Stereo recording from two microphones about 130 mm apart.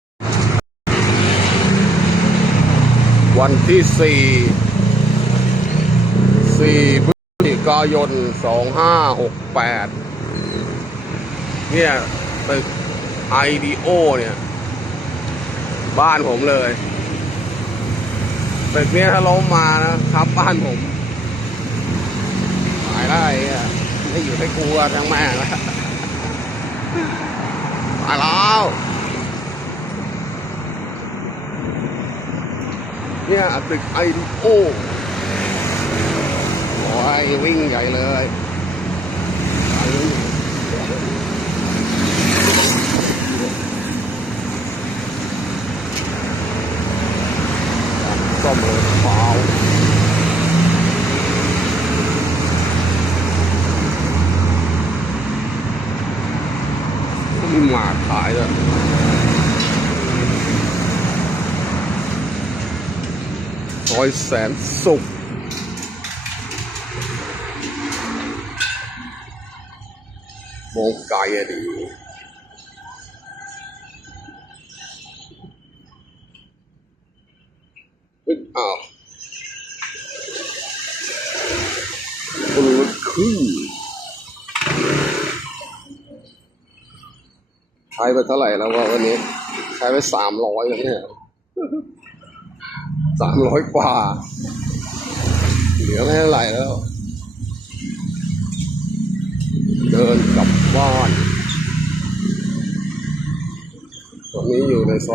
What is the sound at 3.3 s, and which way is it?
Speech, 10° right (ahead or behind).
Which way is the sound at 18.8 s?
20° left (ahead or behind).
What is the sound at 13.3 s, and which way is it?
Speech, 10° left (ahead or behind).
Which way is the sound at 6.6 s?
15° right (ahead or behind).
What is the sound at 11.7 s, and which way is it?
Speech, 5° left (ahead or behind).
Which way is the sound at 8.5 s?
15° right (ahead or behind).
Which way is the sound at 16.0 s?
20° left (ahead or behind).